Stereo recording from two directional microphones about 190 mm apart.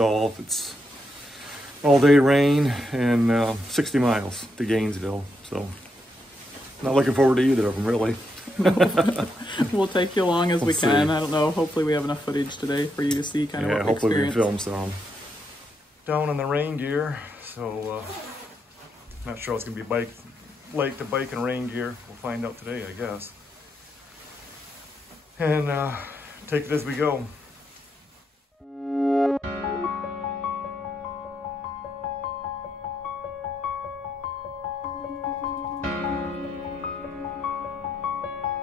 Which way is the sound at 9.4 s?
25° left (ahead or behind).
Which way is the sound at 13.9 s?
20° left (ahead or behind).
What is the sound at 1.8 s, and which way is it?
Speech, centre (ahead or behind).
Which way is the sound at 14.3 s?
5° right (ahead or behind).